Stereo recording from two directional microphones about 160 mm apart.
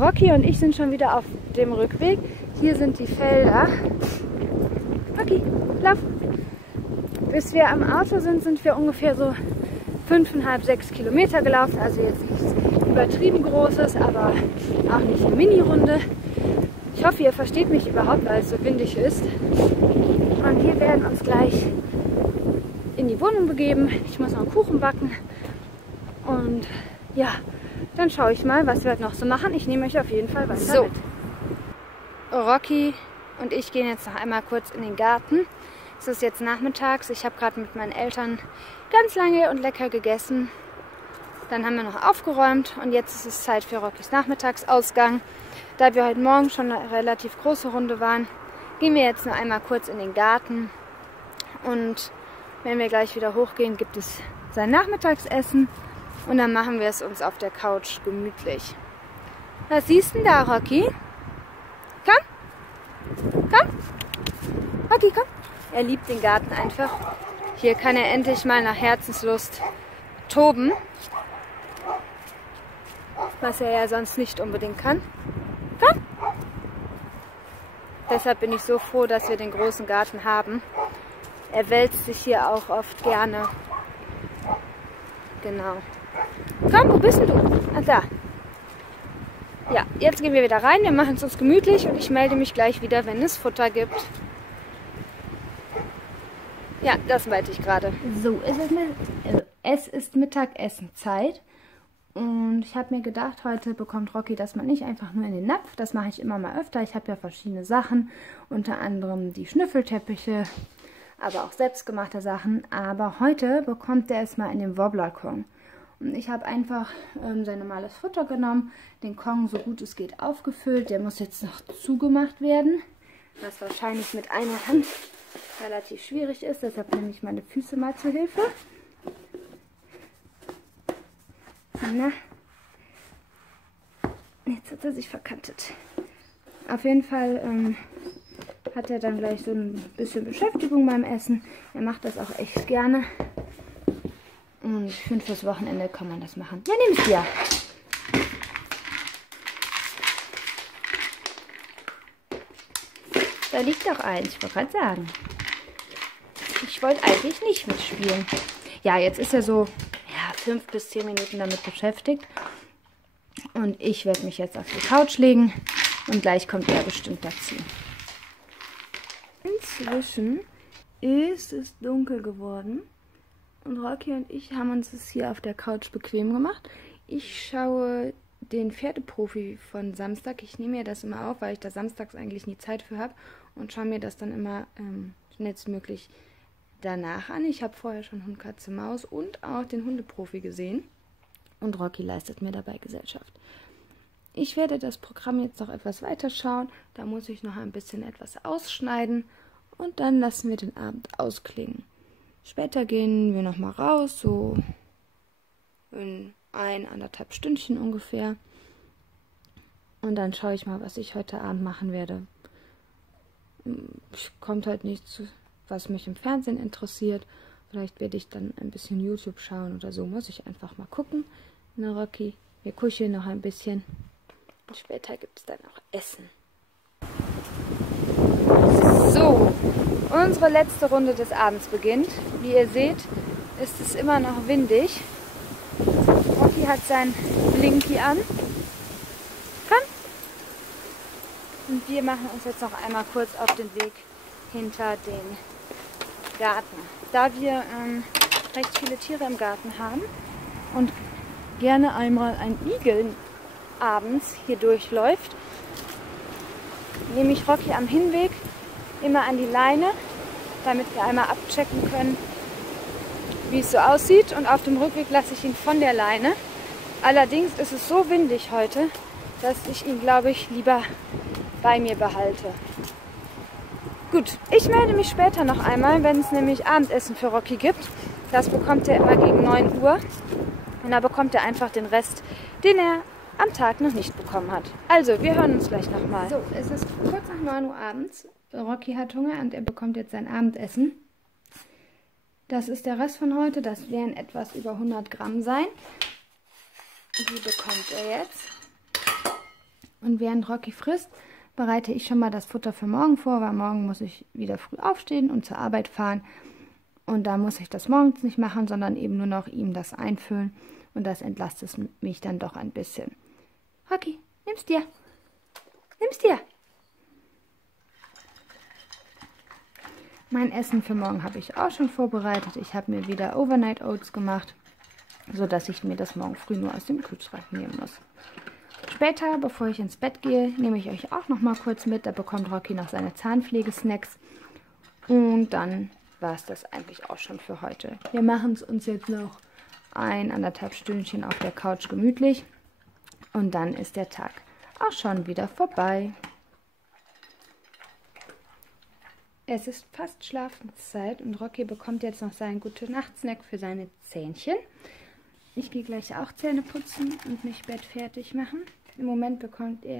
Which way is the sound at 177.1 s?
Centre (ahead or behind).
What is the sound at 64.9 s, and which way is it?
Speech, 20° left (ahead or behind).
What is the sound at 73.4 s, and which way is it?
Speech, 10° left (ahead or behind).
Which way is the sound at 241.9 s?
5° right (ahead or behind).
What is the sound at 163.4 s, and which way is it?
Speech, centre (ahead or behind).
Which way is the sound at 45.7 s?
Centre (ahead or behind).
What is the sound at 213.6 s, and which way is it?
Speech, 30° right (ahead or behind).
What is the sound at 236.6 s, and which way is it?
Speech, 10° right (ahead or behind).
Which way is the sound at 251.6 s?
Centre (ahead or behind).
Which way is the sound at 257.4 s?
5° right (ahead or behind).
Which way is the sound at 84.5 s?
55° left (ahead or behind).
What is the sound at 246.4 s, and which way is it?
Speech, 10° left (ahead or behind).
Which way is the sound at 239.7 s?
10° right (ahead or behind).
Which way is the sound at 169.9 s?
15° right (ahead or behind).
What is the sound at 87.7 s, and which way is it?
Speech, 10° left (ahead or behind).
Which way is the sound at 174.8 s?
15° right (ahead or behind).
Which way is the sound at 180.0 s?
Centre (ahead or behind).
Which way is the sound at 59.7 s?
Centre (ahead or behind).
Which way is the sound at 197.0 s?
Centre (ahead or behind).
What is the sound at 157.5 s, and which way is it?
Speech, 5° right (ahead or behind).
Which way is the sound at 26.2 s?
10° left (ahead or behind).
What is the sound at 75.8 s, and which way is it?
Dog, 15° left (ahead or behind).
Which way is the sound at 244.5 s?
10° right (ahead or behind).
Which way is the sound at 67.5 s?
Centre (ahead or behind).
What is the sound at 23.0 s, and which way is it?
Speech, 5° left (ahead or behind).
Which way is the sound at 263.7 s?
Centre (ahead or behind).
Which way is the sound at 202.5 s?
45° right (ahead or behind).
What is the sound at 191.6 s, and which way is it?
Speech, 25° right (ahead or behind).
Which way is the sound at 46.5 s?
15° left (ahead or behind).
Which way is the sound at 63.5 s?
5° left (ahead or behind).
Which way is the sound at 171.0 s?
Centre (ahead or behind).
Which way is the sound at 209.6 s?
30° right (ahead or behind).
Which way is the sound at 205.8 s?
50° right (ahead or behind).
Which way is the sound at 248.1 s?
50° right (ahead or behind).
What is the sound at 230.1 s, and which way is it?
Speech, centre (ahead or behind).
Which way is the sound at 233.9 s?
Centre (ahead or behind).